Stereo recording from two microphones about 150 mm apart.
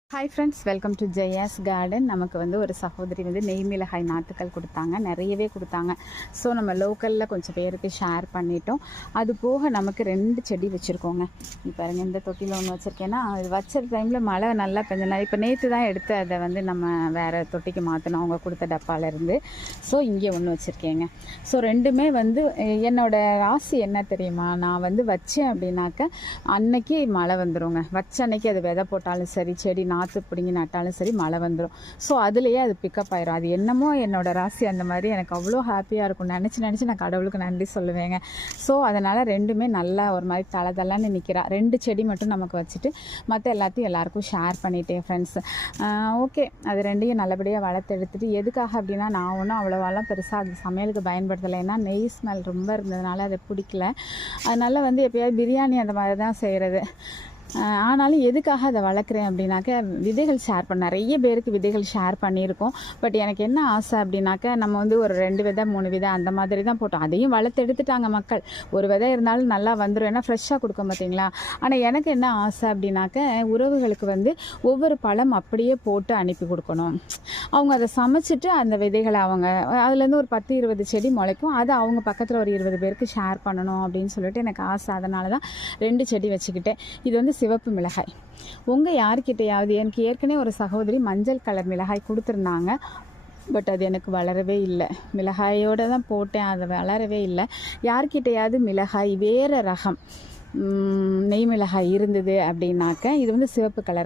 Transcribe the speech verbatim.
Hi friends, welcome to Jaya's garden. நமக்கு வந்து ஒரு சகோதரி வந்து நெய் மிளகாய் நாற்றுக்கள் கொடுத்தாங்க, நிறையவே கொடுத்தாங்க. ஸோ நம்ம லோக்கலில் கொஞ்சம் பேருக்கு ஷேர் பண்ணிட்டோம். அது போக நமக்கு ரெண்டு செடி வச்சுருக்கோங்க. இப்போ பாருங்கள், இந்த தொட்டியில் ஒன்று வச்சுருக்கேன்னா அது வச்ச டைமில் மழை நல்லா பெஞ்சனால இப்போ நேற்று தான் எடுத்து அதை வந்து நம்ம வேறு தொட்டிக்கு மாற்றணும் அவங்க கொடுத்த டப்பாலேருந்து. ஸோ இங்கே ஒன்று வச்சுருக்கேங்க. ஸோ ரெண்டுமே வந்து என்னோடய ராசி என்ன தெரியுமா, நான் வந்து வச்சேன் அப்படின்னாக்க அன்னைக்கு மழை வந்துடுங்க. வச்ச அன்னைக்கு அது விதை போட்டாலும் சரி, செடி நாற்று பிடிங்கி நட்டாலும் சரி, மழை வந்துடும். ஸோ அதுலேயே அது பிக்கப் ஆயிரும். அது என்னமோ என்னோடய ராசி அந்த மாதிரி. எனக்கு அவ்வளோ ஹாப்பியாக இருக்கும். நினச்சி நினச்சி நான் கடவுளுக்கு நன்றி சொல்லுவேங்க. ஸோ அதனால் ரெண்டுமே நல்லா ஒரு மாதிரி தலை தலைன்னு நிற்கிறா. ரெண்டு செடி மட்டும் நமக்கு வச்சுட்டு மற்ற எல்லாத்தையும் எல்லாருக்கும் ஷேர் பண்ணிட்டேன் ஃப்ரெண்ட்ஸ். ஓகே, அது ரெண்டையும் நல்லபடியாக வளர்த்து எடுத்துகிட்டு எதுக்காக அப்படின்னா, நான் ஒன்றும் அவ்வளோவாலாம் பெருசாக அது சமையலுக்கு பயன்படுத்தலை. ஏன்னா நெய் ஸ்மெல் ரொம்ப இருந்ததுனால அதை பிடிக்கல. அதனால் வந்து எப்போயாவது பிரியாணி அந்த மாதிரி தான் செய்கிறது. ஆனாலும் எதுக்காக அதை வளர்க்குறேன் அப்படின்னாக்க, விதைகள் ஷேர் பண்ண நிறைய பேருக்கு விதைகள் ஷேர் பண்ணியிருக்கோம். பட் எனக்கு என்ன ஆசை அப்படின்னாக்க, நம்ம வந்து ஒரு ரெண்டு விதை மூணு விதை அந்த மாதிரி தான் போட்டோம். அதையும் வளர்த்து எடுத்துட்டாங்க மக்கள். ஒரு விதை இருந்தாலும் நல்லா வந்துடும், ஏன்னா ஃப்ரெஷ்ஷாக கொடுக்க பார்த்தீங்களா. ஆனால் எனக்கு என்ன ஆசை அப்படின்னாக்க, உறவுகளுக்கு வந்து ஒவ்வொரு பழம் அப்படியே போட்டு அனுப்பி கொடுக்கணும். அவங்க அதை சமைச்சிட்டு அந்த விதைகளை அவங்க அதுலேருந்து ஒரு பத்து இருபது செடி முளைக்கும். அதை அவங்க பக்கத்தில் ஒரு இருபது பேருக்கு ஷேர் பண்ணணும் அப்படின்னு சொல்லிட்டு எனக்கு ஆசை. அதனால தான் ரெண்டு செடி வச்சுக்கிட்டேன். இது வந்து சிவப்பு மிளகாய். உங்கள் யார்கிட்டையாவது, எனக்கு ஏற்கனவே ஒரு சகோதரி மஞ்சள் கலர் மிளகாய் கொடுத்துருந்தாங்க. பட் அது எனக்கு வளரவே இல்லை. மிளகாயோடு தான் போட்டேன், அது வளரவே இல்லை. யார்கிட்டையாவது மிளகாய் வேறு ரகம் நெய் மிளகாய் இருந்தது அப்படின்னாக்க, இது வந்து சிவப்பு கலர்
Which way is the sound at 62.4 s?
30° left (ahead or behind).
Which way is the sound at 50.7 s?
30° left (ahead or behind).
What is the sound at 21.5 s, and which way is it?
A woman's voice, 40° left (ahead or behind).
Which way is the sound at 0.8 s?
20° left (ahead or behind).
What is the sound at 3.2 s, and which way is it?
Speech, 10° left (ahead or behind).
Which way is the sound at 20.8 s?
20° left (ahead or behind).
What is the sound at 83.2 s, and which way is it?
A woman's voice, 25° left (ahead or behind).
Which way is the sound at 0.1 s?
Centre (ahead or behind).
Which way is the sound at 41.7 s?
35° left (ahead or behind).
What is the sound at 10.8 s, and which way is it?
Speech, 30° left (ahead or behind).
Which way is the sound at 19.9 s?
35° left (ahead or behind).